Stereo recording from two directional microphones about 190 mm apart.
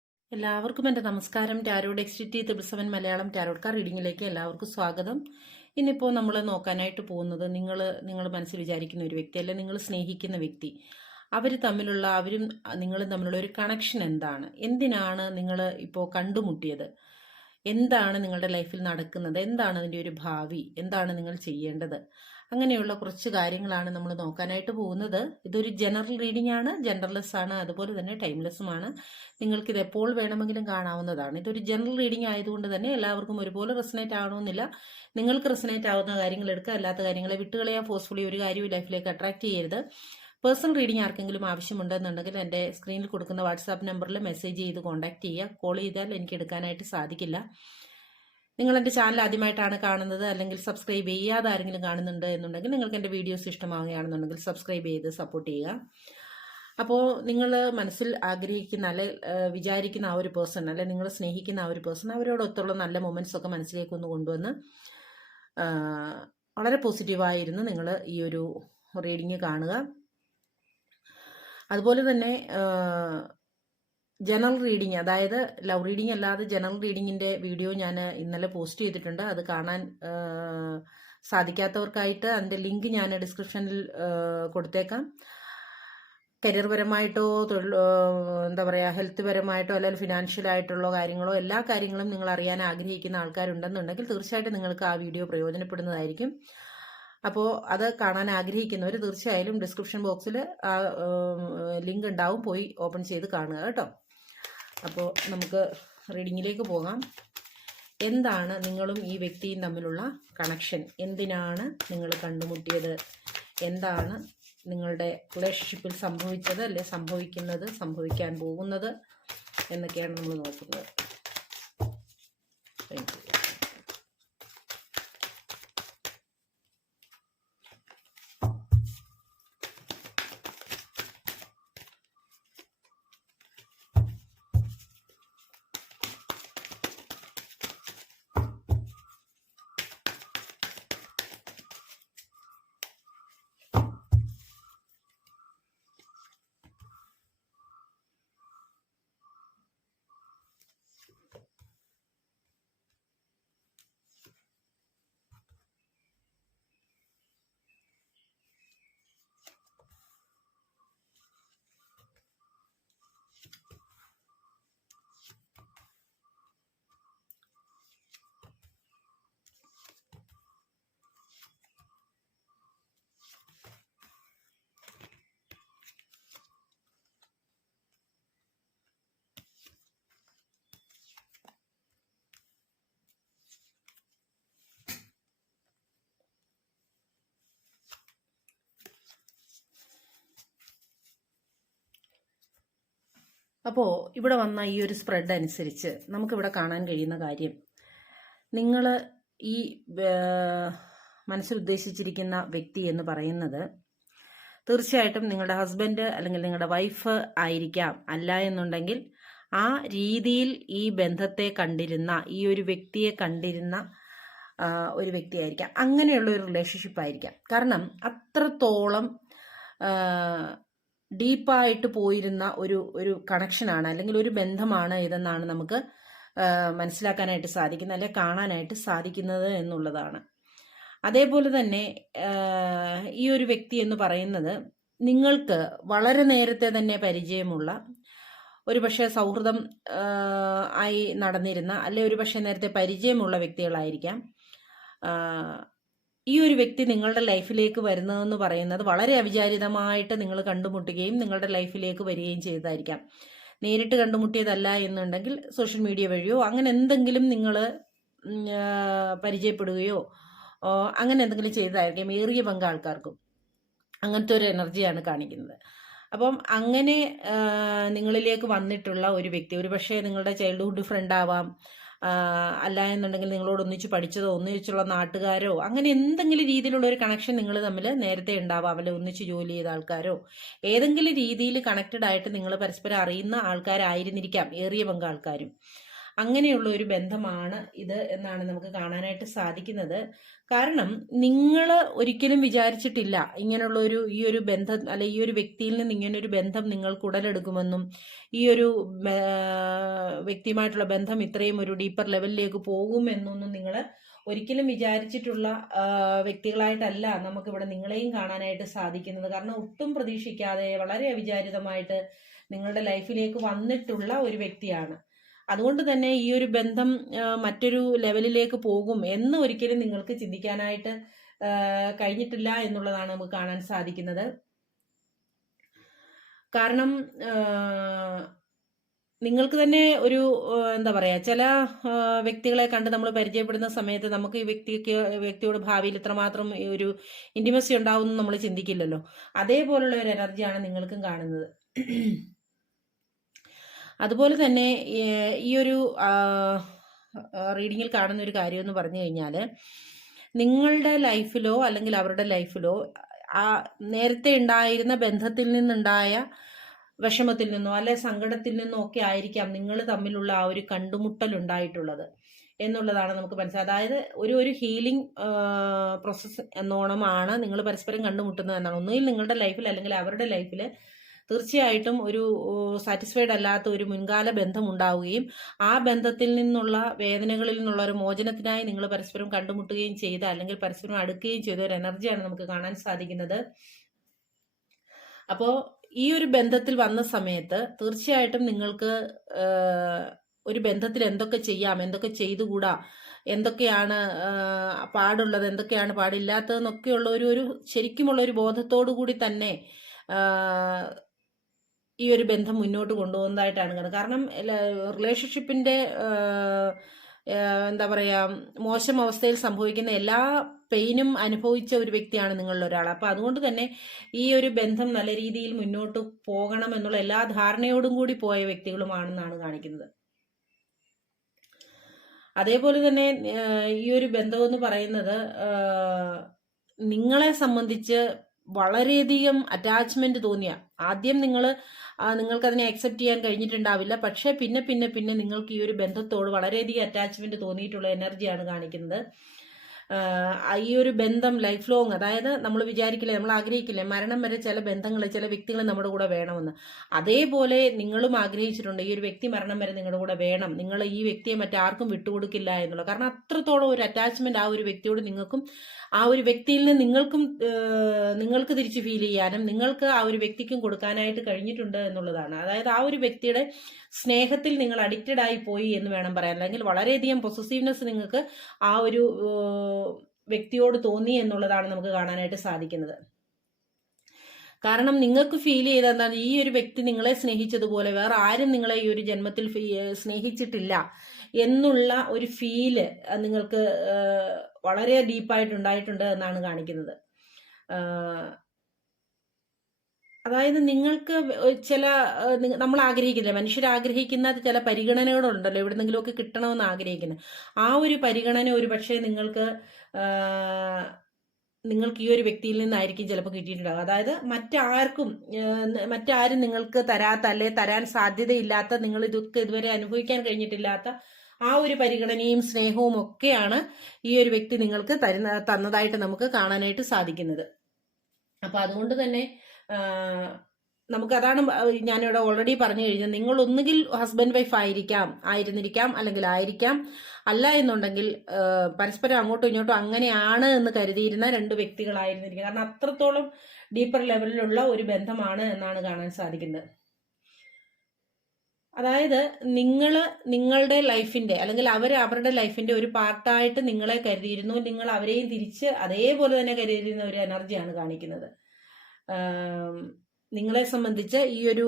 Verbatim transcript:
എല്ലാവർക്കും എൻ്റെ നമസ്കാരം. Tarot X T triple seven Malayalam tarot card റീഡിങ്ങിലേക്ക് എല്ലാവർക്കും സ്വാഗതം. ഇന്നിപ്പോൾ നമ്മൾ നോക്കാനായിട്ട് പോകുന്നത് നിങ്ങൾ നിങ്ങൾ മനസ്സിൽ വിചാരിക്കുന്ന ഒരു വ്യക്തി, അല്ലെങ്കിൽ നിങ്ങൾ സ്നേഹിക്കുന്ന വ്യക്തി, അവർ തമ്മിലുള്ള അവരും നിങ്ങളും തമ്മിലുള്ള ഒരു കണക്ഷൻ എന്താണ്, എന്തിനാണ് നിങ്ങൾ ഇപ്പോൾ കണ്ടുമുട്ടിയത്, എന്താണ് നിങ്ങളുടെ ലൈഫിൽ നടക്കുന്നത്, എന്താണ് അതിൻ്റെ ഒരു ഭാവി, എന്താണ് നിങ്ങൾ ചെയ്യേണ്ടത്, അങ്ങനെയുള്ള കുറച്ച് കാര്യങ്ങളാണ് നമ്മൾ നോക്കാനായിട്ട് പോകുന്നത്. ഇതൊരു ജനറൽ റീഡിംഗ് ആണ്, ജെൻഡർലെസ് ആണ്, അതുപോലെ തന്നെ ടൈംലെസ്സുമാണ്. നിങ്ങൾക്കിത് എപ്പോൾ വേണമെങ്കിലും കാണാവുന്നതാണ്. ഇതൊരു ജനറൽ റീഡിംഗ് ആയതുകൊണ്ട് തന്നെ എല്ലാവർക്കും ഒരുപോലെ റെസനേറ്റ് ആവണമെന്നില്ല. നിങ്ങൾക്ക് റെസനേറ്റ് ആവുന്ന കാര്യങ്ങൾ എടുക്കുക, അല്ലാത്ത കാര്യങ്ങളെ വിട്ടുകളയാൻ ഫോഴ്സ്ഫുള്ളി ഒരു കാര്യവും ലൈഫിലേക്ക് അട്രാക്ട് ചെയ്യരുത്. പേഴ്സണൽ റീഡിംഗ് ആർക്കെങ്കിലും ആവശ്യമുണ്ടെന്നുണ്ടെങ്കിൽ എൻ്റെ സ്ക്രീനിൽ കൊടുക്കുന്ന വാട്സാപ്പ് നമ്പറിൽ മെസ്സേജ് ചെയ്ത് കോൺടാക്ട് ചെയ്യുക. കോൾ ചെയ്താൽ എനിക്ക് എടുക്കാനായിട്ട് സാധിക്കില്ല. നിങ്ങൾ എൻ്റെ ചാനൽ ആദ്യമായിട്ടാണ് കാണുന്നത്, അല്ലെങ്കിൽ സബ്സ്ക്രൈബ് ചെയ്യാതെ ആരെങ്കിലും കാണുന്നുണ്ട് എന്നുണ്ടെങ്കിൽ, നിങ്ങൾക്ക് എൻ്റെ വീഡിയോസ് ഇഷ്ടമാവുകയാണെന്നുണ്ടെങ്കിൽ സബ്സ്ക്രൈബ് ചെയ്ത് സപ്പോർട്ട് ചെയ്യുക. അപ്പോൾ നിങ്ങൾ മനസ്സിൽ ആഗ്രഹിക്കുന്ന അല്ലെ വിചാരിക്കുന്ന ആ ഒരു പേഴ്സൺ, അല്ലെ നിങ്ങൾ സ്നേഹിക്കുന്ന ആ ഒരു പേഴ്സൺ, അവരോടൊത്തുള്ള നല്ല മൊമെന്റ്സ് ഒക്കെ മനസ്സിലേക്ക് ഒന്ന് കൊണ്ടുവന്ന് വളരെ പോസിറ്റീവായിരുന്നു നിങ്ങൾ ഈ ഒരു റീഡിങ് കാണുക. അതുപോലെ തന്നെ ജനറൽ റീഡിങ്, അതായത് ലവ് റീഡിങ് അല്ലാതെ ജനറൽ റീഡിങ്ങിൻ്റെ വീഡിയോ ഞാൻ ഇന്നലെ പോസ്റ്റ് ചെയ്തിട്ടുണ്ട്. അത് കാണാൻ സാധിക്കാത്തവർക്കായിട്ട് അതിൻ്റെ ലിങ്ക് ഞാൻ ഡിസ്ക്രിപ്ഷനിൽ കൊടുത്തേക്കാം. കരിയർപരമായിട്ടോ തൊഴിൽ എന്താ പറയുക ഹെൽത്ത് പരമായിട്ടോ അല്ലെങ്കിൽ ഫിനാൻഷ്യലായിട്ടുള്ള കാര്യങ്ങളോ എല്ലാ കാര്യങ്ങളും നിങ്ങൾ അറിയാൻ ആഗ്രഹിക്കുന്ന ആൾക്കാരുണ്ടെന്നുണ്ടെങ്കിൽ തീർച്ചയായിട്ടും നിങ്ങൾക്ക് ആ വീഡിയോ പ്രയോജനപ്പെടുന്നതായിരിക്കും. അപ്പോൾ അത് കാണാൻ ആഗ്രഹിക്കുന്നവർ തീർച്ചയായും ഡിസ്ക്രിപ്ഷൻ ബോക്സിൽ ആ ലിങ്ക് ഉണ്ടാവും, പോയി ഓപ്പൺ ചെയ്ത് കാണുക കേട്ടോ. അപ്പോൾ നമുക്ക് റീഡിങ്ങിലേക്ക് പോകാം. എന്താണ് നിങ്ങളും ഈ വ്യക്തിയും തമ്മിലുള്ള കണക്ഷൻ, എന്തിനാണ് നിങ്ങൾ കണ്ടുമുട്ടിയത്, എന്താണ് നിങ്ങളുടെ റിലേഷൻഷിപ്പിൽ സംഭവിച്ചത്, അല്ലെ സംഭവിക്കുന്നത്, സംഭവിക്കാൻ പോകുന്നത് എന്നൊക്കെയാണ് നമ്മൾ നോക്കുന്നത്. അപ്പോൾ ഇവിടെ വന്ന ഈ ഒരു സ്പ്രെഡ് അനുസരിച്ച് നമുക്കിവിടെ കാണാൻ കഴിയുന്ന കാര്യം, നിങ്ങൾ ഈ മനസ്സിൽ ഉദ്ദേശിച്ചിരിക്കുന്ന വ്യക്തി എന്ന് പറയുന്നത് തീർച്ചയായിട്ടും നിങ്ങളുടെ ഹസ്ബൻഡ് അല്ലെങ്കിൽ നിങ്ങളുടെ വൈഫ് ആയിരിക്കാം. അല്ല എന്നുണ്ടെങ്കിൽ ആ രീതിയിൽ ഈ ബന്ധത്തെ കണ്ടിരുന്ന, ഈ ഒരു വ്യക്തിയെ കണ്ടിരുന്ന ഒരു വ്യക്തിയായിരിക്കാം. അങ്ങനെയുള്ള ഒരു റിലേഷൻഷിപ്പ് ആയിരിക്കാം. കാരണം അത്രത്തോളം ഡീപ്പായിട്ട് പോയിരുന്ന ഒരു ഒരു കണക്ഷനാണ്, അല്ലെങ്കിൽ ഒരു ബന്ധമാണ് ഇതെന്നാണ് നമുക്ക് മനസ്സിലാക്കാനായിട്ട് സാധിക്കുന്നത്, അല്ലെ കാണാനായിട്ട് സാധിക്കുന്നത് എന്നുള്ളതാണ്. അതേപോലെ തന്നെ ഈ ഒരു വ്യക്തി എന്ന് പറയുന്നത് നിങ്ങൾക്ക് വളരെ നേരത്തെ തന്നെ പരിചയമുള്ള, ഒരു പക്ഷേ സൗഹൃദം ആയി നടന്നിരുന്ന, അല്ലെ ഒരു പക്ഷേ നേരത്തെ പരിചയമുള്ള വ്യക്തികളായിരിക്കാം. ഈ ഒരു വ്യക്തി നിങ്ങളുടെ ലൈഫിലേക്ക് വരുന്നതെന്ന് പറയുന്നത് വളരെ അവിചാരിതമായിട്ട് നിങ്ങൾ കണ്ടുമുട്ടുകയും നിങ്ങളുടെ ലൈഫിലേക്ക് വരികയും ചെയ്തതായിരിക്കാം. നേരിട്ട് കണ്ടുമുട്ടിയതല്ല എന്നുണ്ടെങ്കിൽ സോഷ്യൽ മീഡിയ വഴിയോ അങ്ങനെ എന്തെങ്കിലും നിങ്ങൾ പരിചയപ്പെടുകയോ അങ്ങനെ എന്തെങ്കിലും ചെയ്തതായിരിക്കാം. ഏറിയ പങ്ക് ആൾക്കാർക്കും അങ്ങനത്തെ ഒരു എനർജിയാണ് കാണിക്കുന്നത്. അപ്പം അങ്ങനെ നിങ്ങളിലേക്ക് വന്നിട്ടുള്ള ഒരു വ്യക്തി, ഒരു പക്ഷേ നിങ്ങളുടെ ചൈൽഡ്ഹുഡ് ഫ്രണ്ട് ആവാം, അല്ല എന്നുണ്ടെങ്കിൽ നിങ്ങളോട് ഒന്നിച്ച് പഠിച്ചതോ ഒന്നിച്ചുള്ള നാട്ടുകാരോ, അങ്ങനെ എന്തെങ്കിലും രീതിയിലുള്ള ഒരു കണക്ഷൻ നിങ്ങൾ തമ്മിൽ നേരത്തെ ഉണ്ടാവാം, അല്ലെ ഒന്നിച്ച് ജോലി ചെയ്ത ആൾക്കാരോ, ഏതെങ്കിലും രീതിയിൽ കണക്റ്റഡ് ആയിട്ട് നിങ്ങൾ പരസ്പരം അറിയുന്ന ആൾക്കാരായിരുന്നിരിക്കാം ഏറിയ പങ്ക് ആൾക്കാരും. അങ്ങനെയുള്ള ഒരു ബന്ധമാണ് ഇത് എന്നാണ് നമുക്ക് കാണാനായിട്ട് സാധിക്കുന്നത്. കാരണം നിങ്ങൾ ഒരിക്കലും വിചാരിച്ചിട്ടില്ല ഇങ്ങനെയുള്ള ഒരു ഈ ഒരു ബന്ധം അല്ലെ ഈ ഒരു വ്യക്തിയിൽ നിന്ന് ഇങ്ങനൊരു ബന്ധം നിങ്ങൾക്ക് ഉടലെടുക്കുമെന്നും ഈ ഒരു വ്യക്തിയുമായിട്ടുള്ള ബന്ധം ഇത്രയും ഒരു ഡീപ്പർ ലെവലിലേക്ക് പോകുമെന്നൊന്നും നിങ്ങൾ ഒരിക്കലും വിചാരിച്ചിട്ടുള്ള വ്യക്തികളായിട്ടല്ല നമുക്കിവിടെ നിങ്ങളെയും കാണാനായിട്ട് സാധിക്കുന്നത്. കാരണം ഒട്ടും പ്രതീക്ഷിക്കാതെ വളരെ അവിചാരിതമായിട്ട് നിങ്ങളുടെ ലൈഫിലേക്ക് വന്നിട്ടുള്ള ഒരു വ്യക്തിയാണ്. അതുകൊണ്ട് തന്നെ ഈ ഒരു ബന്ധം മറ്റൊരു ലെവലിലേക്ക് പോകും എന്ന് ഒരിക്കലും നിങ്ങൾക്ക് ചിന്തിക്കാനായിട്ട് കഴിഞ്ഞിട്ടില്ല എന്നുള്ളതാണ് നമുക്ക് കാണാൻ സാധിക്കുന്നത്. കാരണം നിങ്ങൾക്ക് തന്നെ ഒരു എന്താ പറയാ ചില വ്യക്തികളെ കണ്ട് നമ്മൾ പരിചയപ്പെടുന്ന സമയത്ത് നമുക്ക് ഈ വ്യക്തിക്ക് വ്യക്തിയോട് ഭാവിയിൽ ഇത്രമാത്രം ഒരു ഇന്റിമസി ഉണ്ടാവും നമ്മൾ ചിന്തിക്കില്ലല്ലോ. അതേപോലുള്ള ഒരു എനർജിയാണ് നിങ്ങൾക്കും കാണുന്നത്. അതുപോലെ തന്നെ ഈ ഒരു റീഡിങ്ങിൽ കാണുന്ന ഒരു കാര്യം എന്ന് പറഞ്ഞു കഴിഞ്ഞാൽ നിങ്ങളുടെ ലൈഫിലോ അല്ലെങ്കിൽ അവരുടെ ലൈഫിലോ ആ നേരത്തെ ഉണ്ടായിരുന്ന ബന്ധത്തിൽ നിന്നുണ്ടായ വിഷമത്തിൽ നിന്നോ അല്ലെ സങ്കടത്തിൽ നിന്നോ ഒക്കെ ആയിരിക്കാം നിങ്ങൾ തമ്മിലുള്ള ആ ഒരു കണ്ടുമുട്ടൽ ഉണ്ടായിട്ടുള്ളത് എന്നുള്ളതാണ് നമുക്ക് മനസ്സിലായത്. അതായത് ഒരു ഒരു ഹീലിംഗ് പ്രോസസ്സ് എന്നോണമാണ് നിങ്ങൾ പരസ്പരം കണ്ടുമുട്ടുന്നത് എന്നാണ്. ഒന്നുകിൽ നിങ്ങളുടെ ലൈഫിൽ അല്ലെങ്കിൽ അവരുടെ ലൈഫിൽ തീർച്ചയായിട്ടും ഒരു സാറ്റിസ്ഫൈഡ് അല്ലാത്ത ഒരു മുൻകാല ബന്ധം ഉണ്ടാവുകയും ആ ബന്ധത്തിൽ നിന്നുള്ള വേദനകളിൽ നിന്നുള്ള ഒരു മോചനത്തിനായി നിങ്ങൾ പരസ്പരം കണ്ടുമുട്ടുകയും ചെയ്ത അല്ലെങ്കിൽ പരസ്പരം അടുക്കുകയും ചെയ്ത ഒരു എനർജിയാണ് നമുക്ക് കാണാൻ സാധിക്കുന്നത്. അപ്പോൾ ഈ ഒരു ബന്ധത്തിൽ വന്ന സമയത്ത് തീർച്ചയായിട്ടും നിങ്ങൾക്ക് ഒരു ബന്ധത്തിൽ എന്തൊക്കെ ചെയ്യാം, എന്തൊക്കെ ചെയ്തുകൂടാ, എന്തൊക്കെയാണ് പാടുള്ളത്, എന്തൊക്കെയാണ് പാടില്ലാത്തതെന്നൊക്കെയുള്ള ഒരു ഒരു ശരിക്കുമുള്ള ഒരു ബോധത്തോടു കൂടി തന്നെ ഈ ഒരു ബന്ധം മുന്നോട്ട് കൊണ്ടുപോകുന്നതായിട്ടാണ് കാണുന്നത്. കാരണം റിലേഷൻഷിപ്പിന്റെ എന്താ പറയാ മോശം അവസ്ഥയിൽ സംഭവിക്കുന്ന എല്ലാ പെയിനും അനുഭവിച്ച ഒരു വ്യക്തിയാണ് നിങ്ങളിൽ ഒരാൾ. അപ്പൊ അതുകൊണ്ട് തന്നെ ഈ ഒരു ബന്ധം നല്ല രീതിയിൽ മുന്നോട്ട് പോകണം എന്നുള്ള എല്ലാ ധാരണയോടും കൂടി പോയ വ്യക്തികളുമാണെന്നാണ് കാണിക്കുന്നത്. അതേപോലെ തന്നെ ഈ ഒരു ബന്ധം എന്ന് പറയുന്നത് നിങ്ങളെ സംബന്ധിച്ച് വളരെയധികം അറ്റാച്ച്മെന്റ് തോന്നിയ, ആദ്യം നിങ്ങൾ നിങ്ങൾക്കതിനെ അക്സെപ്റ്റ് ചെയ്യാൻ കഴിഞ്ഞിട്ടുണ്ടാവില്ല, പക്ഷെ പിന്നെ പിന്നെ പിന്നെ നിങ്ങൾക്ക് ഈ ഒരു ബന്ധത്തോട് വളരെയധികം അറ്റാച്ച്മെന്റ് തോന്നിയിട്ടുള്ള എനർജിയാണ് കാണിക്കുന്നത്. ഈ ഒരു ബന്ധം ലൈഫ് ലോങ്, അതായത് നമ്മൾ വിചാരിക്കില്ലേ, നമ്മൾ ആഗ്രഹിക്കില്ലേ മരണം വരെ ചില ബന്ധങ്ങൾ ചില വ്യക്തികൾ നമ്മുടെ കൂടെ വേണമെന്ന്, അതേപോലെ നിങ്ങളും ആഗ്രഹിച്ചിട്ടുണ്ട് ഈ ഒരു വ്യക്തി മരണം വരെ നിങ്ങളുടെ കൂടെ വേണം, നിങ്ങൾ ഈ വ്യക്തിയെ മറ്റാർക്കും വിട്ടുകൊടുക്കില്ല എന്നുള്ള. കാരണം അത്രത്തോളം ഒരു അറ്റാച്ച്മെന്റ് ആ ഒരു വ്യക്തിയോട് നിങ്ങൾക്കും ആ ഒരു വ്യക്തിയിൽ നിന്ന് നിങ്ങൾക്കും നിങ്ങൾക്ക് തിരിച്ച് ഫീൽ ചെയ്യാനും നിങ്ങൾക്ക് ആ ഒരു വ്യക്തിക്കും കൊടുക്കാനായിട്ട് കഴിഞ്ഞിട്ടുണ്ട് എന്നുള്ളതാണ്. അതായത് ആ ഒരു വ്യക്തിയുടെ സ്നേഹത്തിൽ നിങ്ങൾ അഡിക്റ്റഡ് ആയി പോയി എന്ന് വേണം പറയാൻ, അല്ലെങ്കിൽ വളരെയധികം പൊസസീവ്നെസ് നിങ്ങൾക്ക് ആ ഒരു വ്യക്തിയോട് തോന്നി എന്നുള്ളതാണ് നമുക്ക് കാണാനായിട്ട് സാധിക്കുന്നത്. കാരണം നിങ്ങൾക്ക് ഫീൽ ചെയ്ത എന്താണ്, ഈ ഒരു വ്യക്തി നിങ്ങളെ സ്നേഹിച്ചതുപോലെ വേറെ ആരും നിങ്ങളെ ഈ ഒരു ജന്മത്തിൽ സ്നേഹിച്ചിട്ടില്ല എന്നുള്ള ഒരു ഫീല് നിങ്ങൾക്ക് വളരെ ഡീപ്പായിട്ട് ഉണ്ടായിട്ടുണ്ട് എന്നാണ് കാണിക്കുന്നത്. അതായത് നിങ്ങൾക്ക് ചില നമ്മൾ ആഗ്രഹിക്കില്ല, മനുഷ്യർ ആഗ്രഹിക്കുന്ന ചില പരിഗണനകളുണ്ടല്ലോ, എവിടെന്നെങ്കിലുമൊക്കെ കിട്ടണമെന്ന് ആഗ്രഹിക്കുന്നത്. ആ ഒരു പരിഗണന ഒരു പക്ഷേ നിങ്ങൾക്ക് നിങ്ങൾക്ക് ഈ ഒരു വ്യക്തിയിൽ നിന്നായിരിക്കും ചിലപ്പോൾ കിട്ടിയിട്ടുണ്ടാകും. അതായത് മറ്റാർക്കും മറ്റാരും നിങ്ങൾക്ക് തരാത്ത അല്ലെ തരാൻ സാധ്യതയില്ലാത്ത, നിങ്ങൾ ഇതൊക്കെ ഇതുവരെ അനുഭവിക്കാൻ കഴിഞ്ഞിട്ടില്ലാത്ത ആ ഒരു പരിഗണനയും സ്നേഹവും ഒക്കെയാണ് ഈ ഒരു വ്യക്തി നിങ്ങൾക്ക് തരുന്ന തന്നതായിട്ട് നമുക്ക് കാണാനായിട്ട് സാധിക്കുന്നത്. അപ്പൊ അതുകൊണ്ട് തന്നെ നമുക്കതാണ് ഞാനിവിടെ ഓൾറെഡി പറഞ്ഞു കഴിഞ്ഞത്, നിങ്ങൾ ഒന്നുകിൽ ഹസ്ബൻഡ് വൈഫ് ആയിരിക്കാം ആയിരുന്നിരിക്കാം അല്ലെങ്കിൽ ആയിരിക്കാം, അല്ല എന്നുണ്ടെങ്കിൽ പരസ്പരം അങ്ങോട്ടും ഇങ്ങോട്ടും അങ്ങനെയാണ് എന്ന് കരുതിയിരുന്ന രണ്ട് വ്യക്തികളായിരുന്നിരിക്കാം. കാരണം അത്രത്തോളം ഡീപ്പർ ലെവലിലുള്ള ഒരു ബന്ധമാണ് എന്നാണ് കാണാൻ സാധിക്കുന്നത്. അതായത് നിങ്ങൾ നിങ്ങളുടെ ലൈഫിന്റെ അല്ലെങ്കിൽ അവർ അവരുടെ ലൈഫിന്റെ ഒരു പാർട്ടായിട്ട് നിങ്ങളെ കരുതിയിരുന്നു, നിങ്ങൾ അവരെയും തിരിച്ച് അതേപോലെ തന്നെ കരുതിയിരുന്ന ഒരു എനർജിയാണ് കാണിക്കുന്നത്. നിങ്ങളെ സംബന്ധിച്ച് ഈ ഒരു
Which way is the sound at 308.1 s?
40° right (ahead or behind).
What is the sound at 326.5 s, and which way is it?
Speech, 40° right (ahead or behind).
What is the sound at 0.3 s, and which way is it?
Speech, 25° right (ahead or behind).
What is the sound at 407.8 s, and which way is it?
Speech, 25° right (ahead or behind).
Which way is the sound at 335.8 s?
30° right (ahead or behind).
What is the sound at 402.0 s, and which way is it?
Speech, 30° right (ahead or behind).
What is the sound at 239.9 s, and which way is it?
Speech, 25° right (ahead or behind).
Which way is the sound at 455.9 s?
30° right (ahead or behind).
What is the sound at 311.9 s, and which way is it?
Speech, 40° right (ahead or behind).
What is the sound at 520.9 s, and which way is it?
A woman's voice, 35° right (ahead or behind).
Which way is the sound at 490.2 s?
30° right (ahead or behind).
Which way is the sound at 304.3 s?
40° right (ahead or behind).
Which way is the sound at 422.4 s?
30° right (ahead or behind).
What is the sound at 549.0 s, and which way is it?
A woman's voice, 35° right (ahead or behind).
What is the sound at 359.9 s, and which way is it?
Speech, 35° right (ahead or behind).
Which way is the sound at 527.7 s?
25° right (ahead or behind).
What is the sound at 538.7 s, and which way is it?
A woman's voice, 35° right (ahead or behind).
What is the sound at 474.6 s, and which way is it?
Speech, 30° right (ahead or behind).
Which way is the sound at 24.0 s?
20° right (ahead or behind).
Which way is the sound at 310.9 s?
35° right (ahead or behind).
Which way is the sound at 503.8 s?
35° right (ahead or behind).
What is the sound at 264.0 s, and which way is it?
Speech, 25° right (ahead or behind).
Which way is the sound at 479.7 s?
25° right (ahead or behind).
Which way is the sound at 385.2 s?
35° right (ahead or behind).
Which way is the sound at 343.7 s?
30° right (ahead or behind).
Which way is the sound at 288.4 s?
40° right (ahead or behind).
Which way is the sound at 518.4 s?
40° right (ahead or behind).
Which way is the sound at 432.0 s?
25° right (ahead or behind).